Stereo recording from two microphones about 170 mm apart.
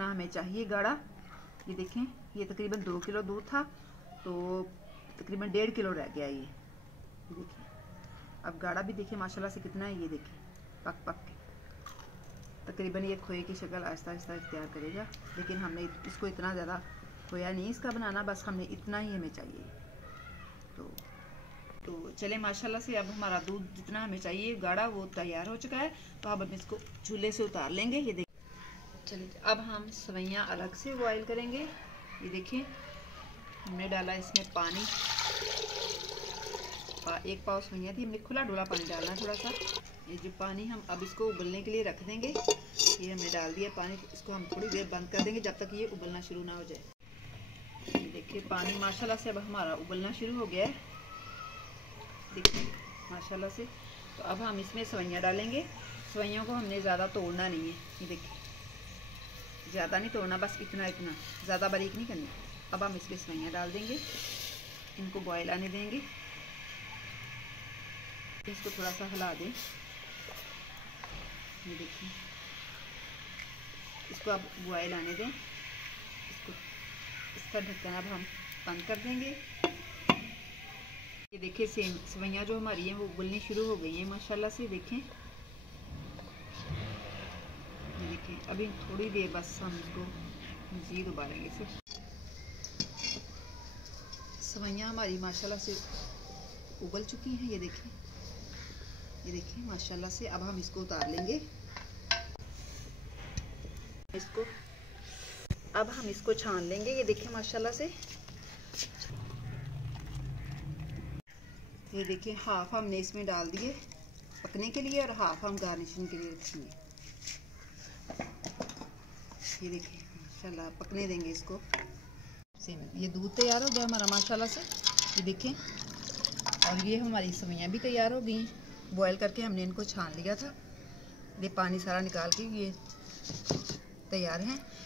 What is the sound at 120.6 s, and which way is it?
Speech, 45° left (ahead or behind).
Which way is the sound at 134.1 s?
5° right (ahead or behind).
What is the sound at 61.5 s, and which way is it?
Speech, 45° left (ahead or behind).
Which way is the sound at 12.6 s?
20° left (ahead or behind).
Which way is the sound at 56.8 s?
40° left (ahead or behind).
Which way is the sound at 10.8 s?
15° left (ahead or behind).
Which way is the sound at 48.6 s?
30° left (ahead or behind).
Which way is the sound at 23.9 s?
35° left (ahead or behind).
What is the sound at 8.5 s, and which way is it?
Speech, 15° left (ahead or behind).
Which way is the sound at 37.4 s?
30° left (ahead or behind).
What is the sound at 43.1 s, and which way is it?
Speech, 45° left (ahead or behind).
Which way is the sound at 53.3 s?
35° left (ahead or behind).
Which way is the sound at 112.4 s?
40° left (ahead or behind).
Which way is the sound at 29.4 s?
30° left (ahead or behind).